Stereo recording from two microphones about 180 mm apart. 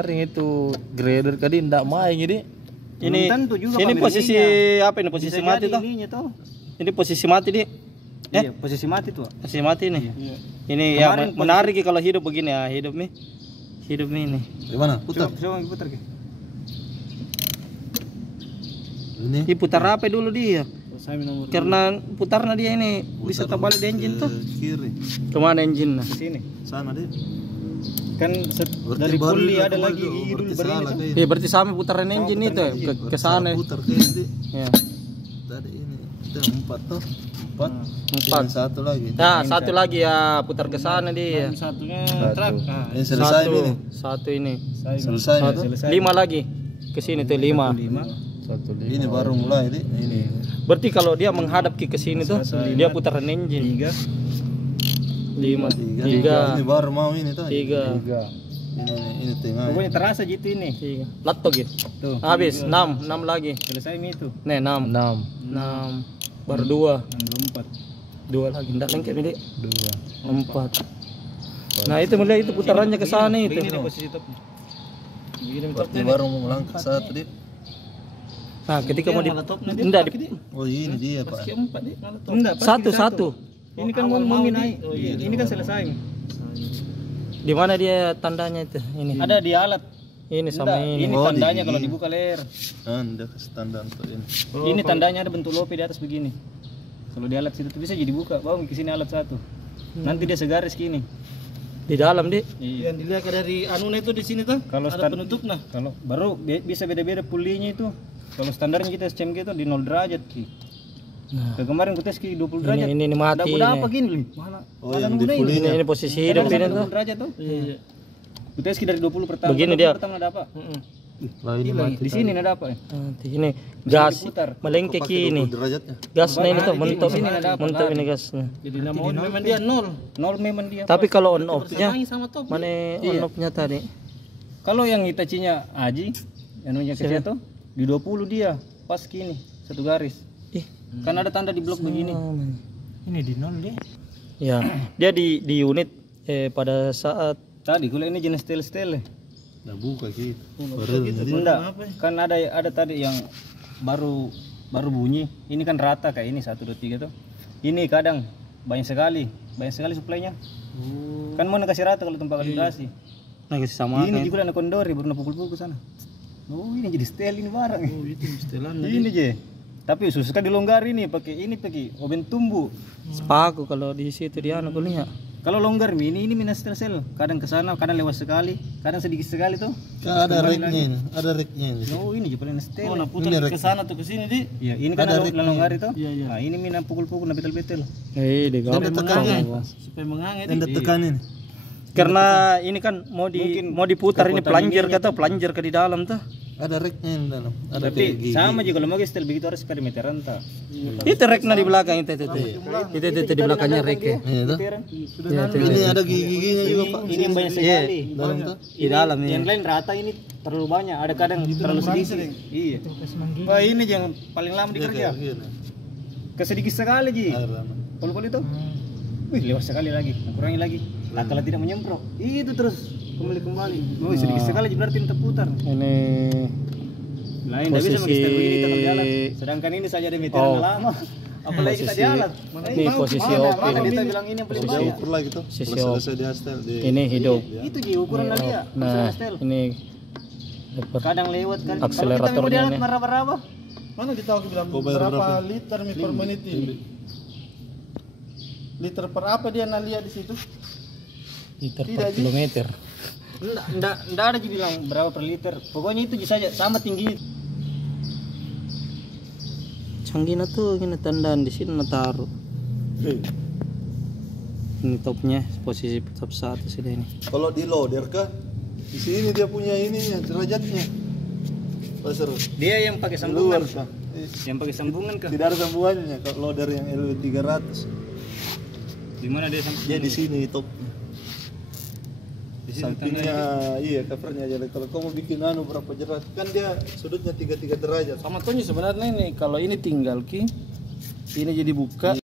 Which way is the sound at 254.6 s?
45° left (ahead or behind).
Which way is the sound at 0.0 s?
60° right (ahead or behind).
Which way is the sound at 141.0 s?
30° left (ahead or behind).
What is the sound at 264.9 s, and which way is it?
Speech, 10° right (ahead or behind).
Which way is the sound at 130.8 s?
10° right (ahead or behind).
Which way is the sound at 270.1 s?
20° left (ahead or behind).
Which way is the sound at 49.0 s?
20° left (ahead or behind).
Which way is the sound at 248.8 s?
35° left (ahead or behind).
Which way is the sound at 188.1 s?
15° right (ahead or behind).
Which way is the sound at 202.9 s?
15° right (ahead or behind).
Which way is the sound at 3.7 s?
10° right (ahead or behind).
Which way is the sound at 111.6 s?
45° left (ahead or behind).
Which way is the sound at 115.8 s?
10° right (ahead or behind).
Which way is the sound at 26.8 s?
15° left (ahead or behind).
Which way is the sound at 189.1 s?
50° left (ahead or behind).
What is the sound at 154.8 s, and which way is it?
Speech, 55° left (ahead or behind).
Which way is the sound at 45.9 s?
Centre (ahead or behind).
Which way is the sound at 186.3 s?
65° left (ahead or behind).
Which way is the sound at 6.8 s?
10° right (ahead or behind).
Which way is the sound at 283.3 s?
10° right (ahead or behind).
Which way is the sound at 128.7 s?
45° left (ahead or behind).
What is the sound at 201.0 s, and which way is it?
Speech, 10° right (ahead or behind).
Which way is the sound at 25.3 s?
25° right (ahead or behind).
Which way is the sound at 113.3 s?
45° left (ahead or behind).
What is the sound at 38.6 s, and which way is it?
Speech, 15° left (ahead or behind).